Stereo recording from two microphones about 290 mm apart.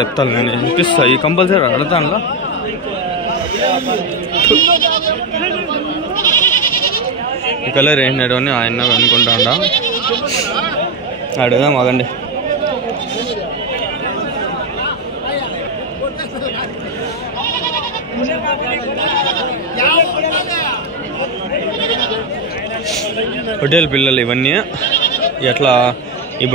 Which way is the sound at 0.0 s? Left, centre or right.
Centre.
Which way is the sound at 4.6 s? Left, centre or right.
Left.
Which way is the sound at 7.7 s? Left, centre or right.
Centre.